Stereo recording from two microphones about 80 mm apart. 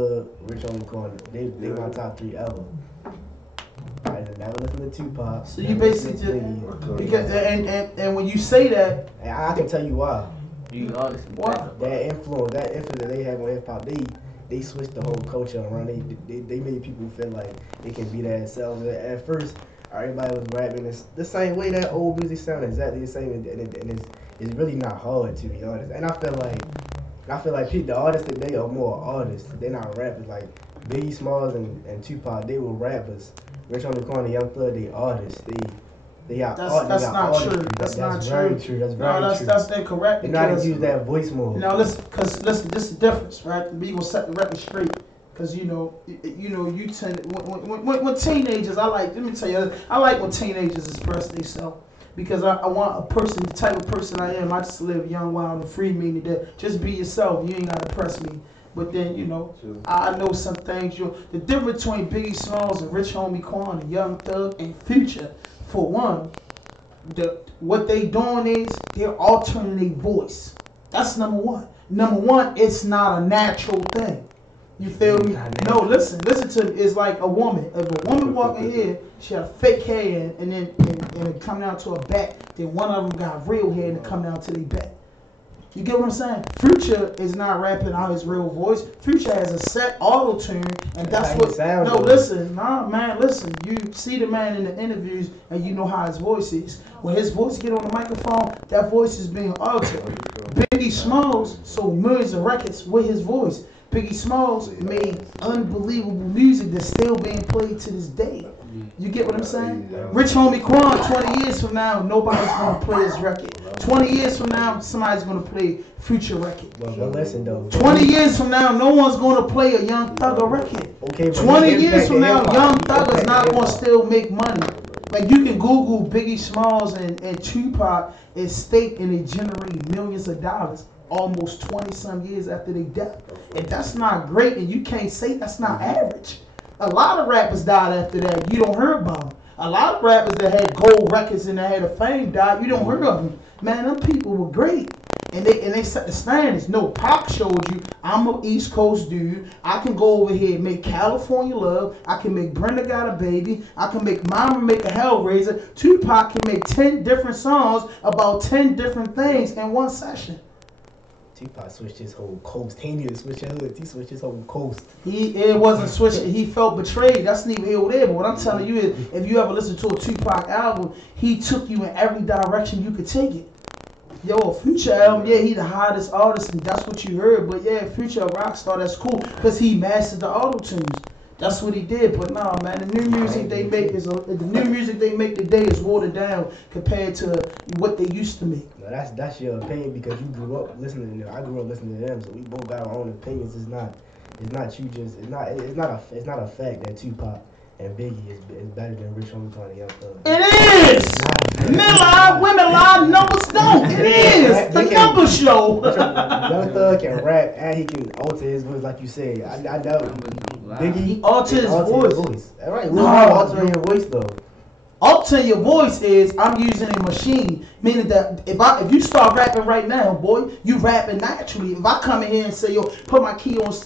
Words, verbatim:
Rich Homie Corner. They they yeah. my top three ever. I never listen to Tupac. So you basically you got and, and and when you say that, and I can tell you why. You honestly what? That influence, that influence that they have on hip hop, they they switched the whole culture around. They they they made people feel like they can be themselves. At first, everybody was rapping this, the same way that old music sounded, exactly the same, and, and, and it's it's really not hard, to be honest. And I feel like I feel like the artists today are more artists. They're not rappers. Like Biggie Smalls and, and Tupac, they were rappers. Rich Homie Corner, Young Thug, they artists. They they got that's, art, that's they got not artistry. True. That's, that's not that's true. Very true. That's very no, that's, true. That's incorrect. They're not to use that voice more. Now listen, because listen, this is the difference, right? We gonna set the record straight. Cause you know, you know, you tend when, when, when, when teenagers, I like. Let me tell you, I like when teenagers express themselves because I, I want a person, the type of person I am. I just live young, wild, and free. Meaning that just be yourself. You ain't gotta press me. But then you know, sure. I know some things. You the difference between Biggie Smalls and Rich Homie Quan and Young Thug and Future, for one, the what they doing is they're altering their voice. That's number one. Number one, it's not a natural thing. You feel me? No, listen, listen to me. It's like a woman. If a woman walking here, she had fake hair and then and, and it come down to her back, then one of them got real hair and it come down to their back. You get what I'm saying? Future is not rapping out his real voice. Future has a set auto tune, and that's, that's what. No, good. Listen, nah, man, listen. You see the man in the interviews, and you know how his voice is. When his voice get on the microphone, that voice is being altered. Biggie Smalls sold millions of records with his voice. Biggie Smalls made unbelievable music that's still being played to this day. You get what I'm saying? Rich Homie Quan, twenty years from now, nobody's going to play his record. twenty years from now, somebody's going to play Future record. Well, well, listen, though. twenty years from now, no one's going to play a Young Thugger record. Okay, twenty years from now, Young Thugger's not going to still make money. Like, you can Google Biggie Smalls and, and Tupac and state and they generate millions of dollars almost twenty some years after their death. And that's not great, and you can't say that's not average. A lot of rappers died after that. You don't hear about them. A lot of rappers that had gold records and that had a fame died. You don't hear of them. Man, them people were great. And they and they set the standards. No, Pac showed you, I'm an East Coast dude. I can go over here and make California Love. I can make Brenda Got a Baby. I can make Mama Make a Hellraiser. Tupac can make ten different songs about ten different things in one session. Tupac switched his whole coast. He needed to switch his He switched his whole coast. He it wasn't switching. He felt betrayed. That's neither here nor there. But what I'm telling you is, if you ever listen to a Tupac album, he took you in every direction you could take it. Yo, a Future album, yeah, he the hottest artist, and that's what you heard. But yeah, Future a rock star, that's cool, because he mastered the auto tunes. That's what he did. But nah, man, the new music they make is a, the new music they make today is watered down compared to what they used to make. No, that's that's your opinion because you grew up listening to them. I grew up listening to them, so we both got our own opinions. It's not, it's not you just, it's not, it's not a, it's not a fact that Tupac and Biggie is, is better than Rich Homie Quan and Young Thug. It is! Men lie, women lie, numbers don't. It is! The number show! Young Thug can rap and he can alter his voice like you said. I, I know. Biggie, he altered his alter voice. His voice. All right, no, altering your voice though. Altering your voice is I'm using a machine, meaning that if I if you start rapping right now, boy, you rapping naturally. If I come in here and say, yo, put my key on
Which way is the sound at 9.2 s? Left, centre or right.
Centre.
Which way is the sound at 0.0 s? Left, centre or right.
Centre.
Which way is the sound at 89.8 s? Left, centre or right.
Left.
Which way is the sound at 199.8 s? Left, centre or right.
Left.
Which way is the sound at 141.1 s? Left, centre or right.
Left.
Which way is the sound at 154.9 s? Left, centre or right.
Left.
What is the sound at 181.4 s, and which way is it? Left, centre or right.
Speech, left.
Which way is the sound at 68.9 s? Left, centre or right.
Left.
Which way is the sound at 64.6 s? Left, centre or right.
Left.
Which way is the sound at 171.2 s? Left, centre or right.
Left.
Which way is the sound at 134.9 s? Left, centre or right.
Left.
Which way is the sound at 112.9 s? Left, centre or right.
Left.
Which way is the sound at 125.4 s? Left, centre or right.
Left.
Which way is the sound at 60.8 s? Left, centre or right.
Left.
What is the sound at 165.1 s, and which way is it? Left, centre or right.
Speech, left.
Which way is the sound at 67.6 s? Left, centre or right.
Left.